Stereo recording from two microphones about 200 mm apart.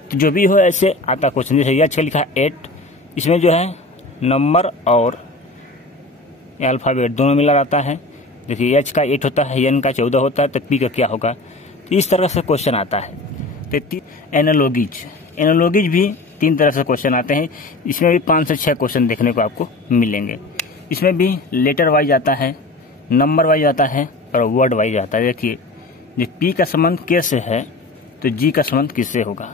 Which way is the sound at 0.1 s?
45° left (ahead or behind).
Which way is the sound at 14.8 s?
40° left (ahead or behind).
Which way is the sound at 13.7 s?
45° left (ahead or behind).